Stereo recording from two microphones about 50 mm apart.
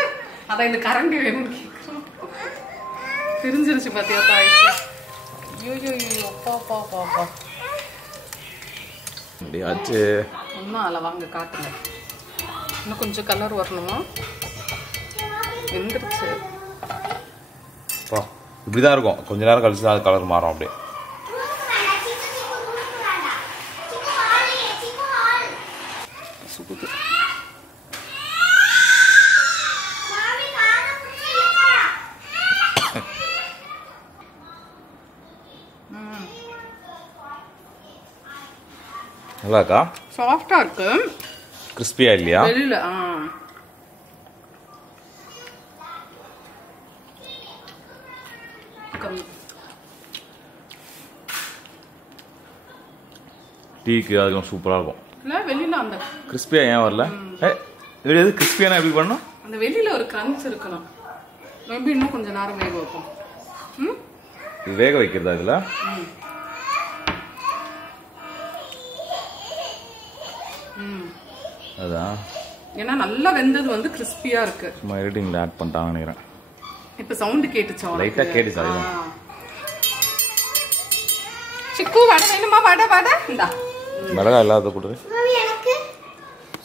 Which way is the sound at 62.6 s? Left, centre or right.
Right.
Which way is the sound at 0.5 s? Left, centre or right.
Centre.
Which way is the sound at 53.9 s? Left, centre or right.
Right.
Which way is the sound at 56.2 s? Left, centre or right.
Right.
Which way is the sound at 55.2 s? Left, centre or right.
Centre.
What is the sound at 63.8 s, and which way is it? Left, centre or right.
Speech, centre.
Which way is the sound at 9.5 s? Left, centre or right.
Centre.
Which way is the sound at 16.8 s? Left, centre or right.
Centre.